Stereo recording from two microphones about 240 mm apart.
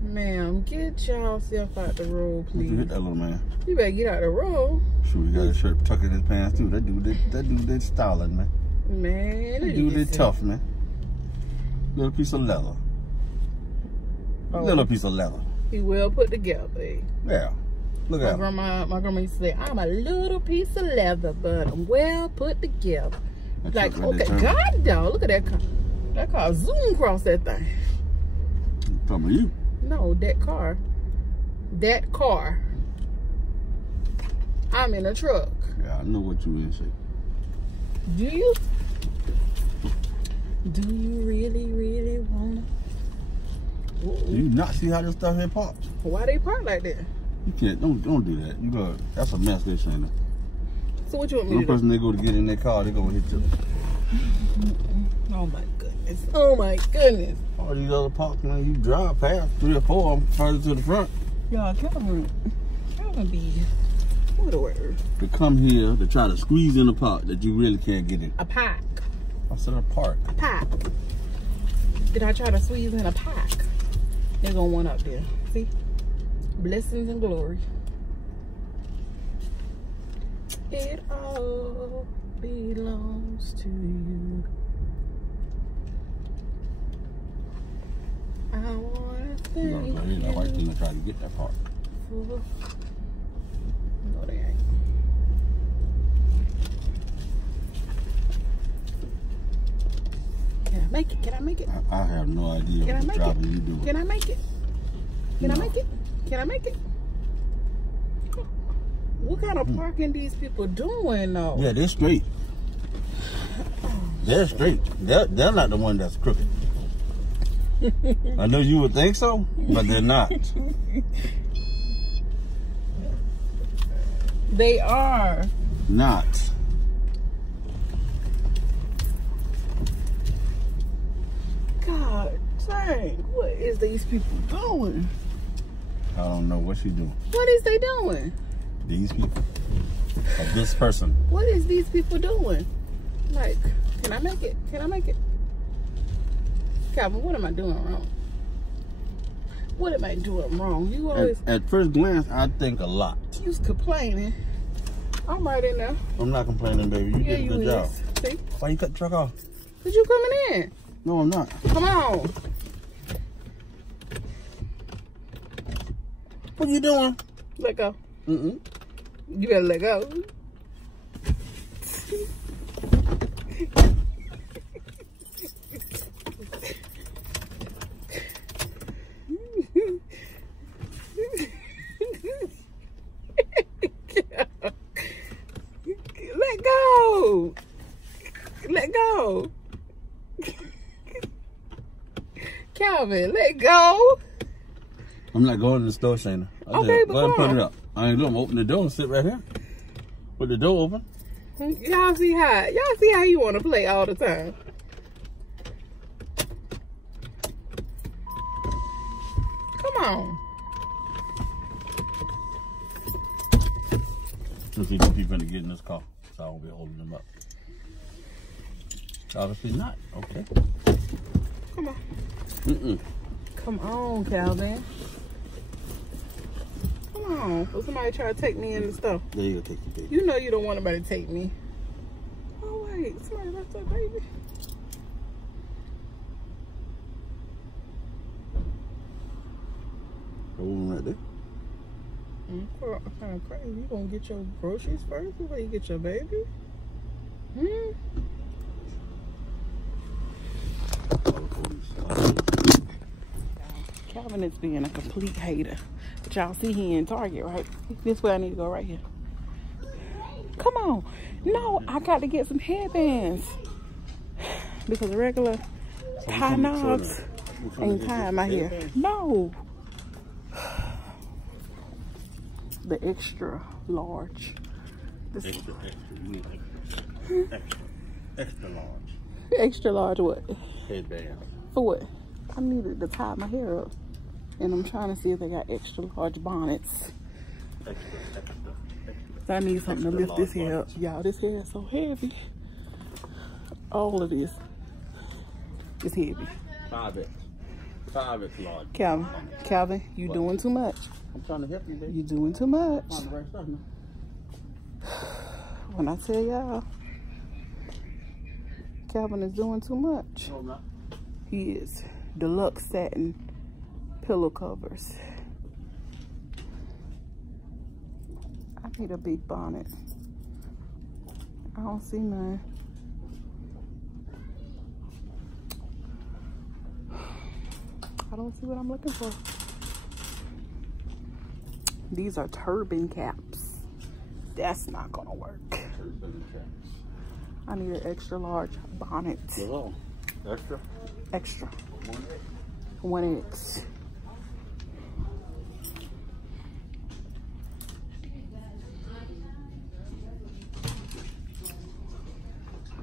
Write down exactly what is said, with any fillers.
Ma'am, get y'allself out the road, please. Hit that little man. You better get out the road. Sure, he got his shirt tucked in his pants too. That dude, that, that dude, that styling, man. Man, that dude, that tough, man. Little piece of leather. Oh. Little piece of leather. He well put together. Eh? Yeah. Look at my grandma. My grandma used to say, "I'm a little piece of leather, but I'm well put together." That's like, okay, God, dog, look at that car. That car zoom across that thing. I'm talking about you. No, that car. That car. I'm in a truck. Yeah, I know what you in, shit. Do you? Do you really, really wanna? Ooh. Do you not see how this stuff here parks? Why they park like that? You can't. Don't don't do that. You got. That's a mess, there, Shana. So what you want me One to do? One person they go to get in their car, they gonna hit you. Oh my goodness. Oh my goodness. All these other parks, man, you drive past three or four of them further to the front. Y'all, Calvin, Calvin be, what a word. To come here to try to squeeze in a park that you really can't get in. A park. I said a park. A park. Did I try to squeeze in a park? They're gonna one up there. See? Blessings and glory. It all belongs to you. I wanna thank you. You know, they're right thing to try to get that part. No, they ain't. Can I make it? Can I make it? I, I have no idea Can what driving you doing. Can I make it? Can no. I make it? Can I make it? What kind of parking these people doing though? Yeah, they're straight. They're straight. They're, they're not the one that's crooked. I know you would think so, but they're not. They are. Not. God dang, what is these people doing? I don't know what she's doing. What is they doing? These people. Or this person. What is these people doing? Like, can I make it? Can I make it? Calvin, what am I doing wrong? What am I doing wrong? You always... At, at first glance, I think a lot. You was complaining. I'm right in there. I'm not complaining, baby. You yeah, did a good job. See? Why you cut the truck off? Because you coming in. No, I'm not. Come on. What are you doing? Let go. Mm-mm. You better let go. Let go. Let go. Calvin, let go. I'm not going to the store, Shayna. I okay, just, go ahead and put it up. I ain't doing. Open the door and sit right here. Put the door open. Y'all see how y'all see how you want to play all the time. Come on. Let's see if he's gonna get in this car, so I won't be holding him up. Obviously not. Okay. Come on. Mm-mm. Come on, Calvin. Come on. For somebody try to take me in the stuff. There you go, take your baby. You know you don't want nobody to take me. Oh wait, somebody left that baby. The one right there. Mm, kind of crazy. You gonna get your groceries first before you get your baby? Hmm. Calvin is being a complete hater. But y'all see he in Target, right? This way I need to go right here. Come on. No, I got to get some headbands. Because regular tie knots ain't tying my hair. No. The extra large. This extra, extra, you need extra, extra, extra large. Extra large what? Headbands. For what? I needed to tie my hair up. And I'm trying to see if they got extra large bonnets. Extra, extra, extra. So I need something to lift this hair up. Y'all, this hair is so heavy. All of this is heavy. Five X. Five X large. Calvin, Calvin, you what? Doing too much. I'm trying to help you, baby. You're doing too much. The right stuff now. When I tell y'all, Calvin is doing too much. No, I'm not. He is. Deluxe satin pillow covers. I need a big bonnet. I don't see none. I don't see what I'm looking for. These are turban caps. That's not gonna work. Turban caps. I need an extra large bonnet. Hello. Extra? Extra. One X.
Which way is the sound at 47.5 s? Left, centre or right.
Centre.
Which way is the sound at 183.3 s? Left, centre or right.
Centre.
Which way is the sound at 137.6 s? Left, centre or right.
Centre.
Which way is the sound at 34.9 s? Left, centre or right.
Centre.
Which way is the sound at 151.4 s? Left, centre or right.
Centre.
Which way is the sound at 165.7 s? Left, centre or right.
Left.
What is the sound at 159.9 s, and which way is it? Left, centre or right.
Speech, centre.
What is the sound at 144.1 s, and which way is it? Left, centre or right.
Speech, centre.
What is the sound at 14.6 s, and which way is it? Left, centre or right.
Speech, centre.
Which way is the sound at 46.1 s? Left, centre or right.
Centre.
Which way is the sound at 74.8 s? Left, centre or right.
Centre.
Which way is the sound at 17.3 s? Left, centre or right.
Centre.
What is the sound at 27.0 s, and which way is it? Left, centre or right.
Speech, centre.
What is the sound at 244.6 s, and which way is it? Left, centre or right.
Speech, centre.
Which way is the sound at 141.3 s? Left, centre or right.
Centre.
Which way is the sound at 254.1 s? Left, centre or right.
Centre.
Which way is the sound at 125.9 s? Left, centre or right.
Centre.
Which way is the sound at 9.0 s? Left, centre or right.
Centre.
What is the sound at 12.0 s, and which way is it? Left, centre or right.
Speech, centre.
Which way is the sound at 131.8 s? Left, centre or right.
Centre.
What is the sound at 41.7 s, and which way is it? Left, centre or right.
Music, centre.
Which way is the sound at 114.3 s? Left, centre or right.
Centre.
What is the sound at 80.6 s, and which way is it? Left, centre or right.
Speech, centre.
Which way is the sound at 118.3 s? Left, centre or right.
Centre.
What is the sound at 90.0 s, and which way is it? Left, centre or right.
Speech, centre.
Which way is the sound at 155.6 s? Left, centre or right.
Centre.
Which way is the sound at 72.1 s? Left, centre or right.
Centre.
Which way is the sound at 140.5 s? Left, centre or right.
Centre.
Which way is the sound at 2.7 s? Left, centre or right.
Centre.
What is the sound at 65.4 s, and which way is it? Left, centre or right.
Speech, centre.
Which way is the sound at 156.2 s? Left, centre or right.
Centre.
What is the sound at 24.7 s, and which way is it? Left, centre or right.
Speech, centre.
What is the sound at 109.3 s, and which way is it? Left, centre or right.
Speech, centre.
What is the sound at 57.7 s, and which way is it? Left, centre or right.
Speech, centre.